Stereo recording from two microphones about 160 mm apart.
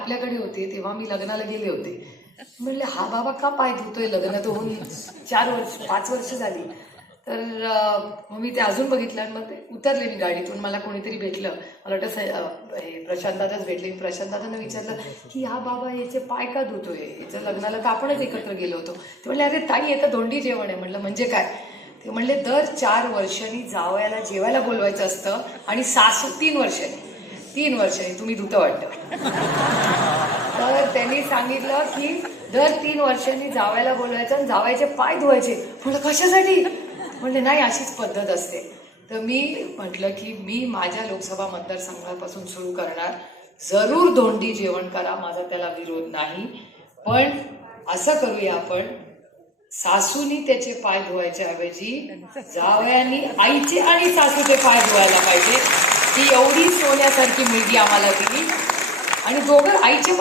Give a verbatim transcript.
आपल्याकडे होते तेव्हा मी लग्नाला गेले होते. म्हणले हा बाबा का पाय धुतोय, लग्न दोन चार वर्ष पाच वर्ष झाली. तर मग मी ते अजून बघितलं आणि मग ते उतरले मी गाडीतून. मला कोणीतरी भेटलं, मला वाटतं हे प्रशांत दादाच भेटले. प्रशांत दादांना विचारलं की हा बाबा याचे पाय का धुतोय, याच्या लग्नाला तर आपणच एकत्र गेलो होतो. ते म्हणले अरे ताई येतं धोंडी जेवण आहे. म्हटलं म्हणजे काय? ते म्हणले दर चार वर्षांनी जावयाला जेवायला बोलवायचं असतं आणि सासू तीन वर्षांनी तीन वर्षांनी तुम्ही धुतं वाटतं. तर त्यांनी सांगितलं की दर तीन वर्षांनी जावयाला बोलवायचं आणि जावयाचे पाय धुवायचे. म्हटलं कशासाठी? म्हणजे नाही अशीच पद्धत असते. तर मी म्हटलं की मी माझ्या लोकसभा मतदारसंघापासून सुरू करणार. जरूर धोंडी जेवण करा, माझा त्याला विरोध नाही. पण असं करूया आपण, सासूनी त्याचे पाय धुवायच्या ऐवजी जावयांनी आईचे आणि सासूचे पाय धुवायला पाहिजे. ही एवढी सोन्यासारखी मुलगी आम्हाला दिली आणि दोघं आईचे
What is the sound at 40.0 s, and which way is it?
Speech, 20° left (ahead or behind).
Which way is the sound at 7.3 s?
25° left (ahead or behind).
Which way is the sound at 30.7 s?
20° left (ahead or behind).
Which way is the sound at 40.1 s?
20° left (ahead or behind).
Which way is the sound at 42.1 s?
Centre (ahead or behind).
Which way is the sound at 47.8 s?
40° left (ahead or behind).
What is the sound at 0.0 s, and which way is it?
A woman's voice, 25° left (ahead or behind).